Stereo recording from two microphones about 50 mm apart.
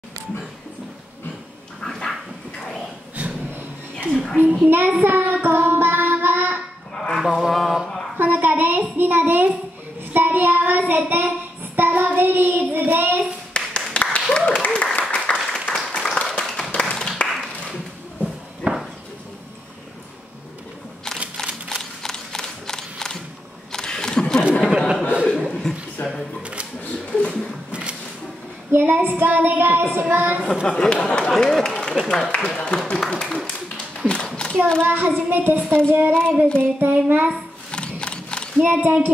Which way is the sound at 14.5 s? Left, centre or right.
Left.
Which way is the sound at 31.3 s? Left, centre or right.
Centre.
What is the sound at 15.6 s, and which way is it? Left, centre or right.
Applause, centre.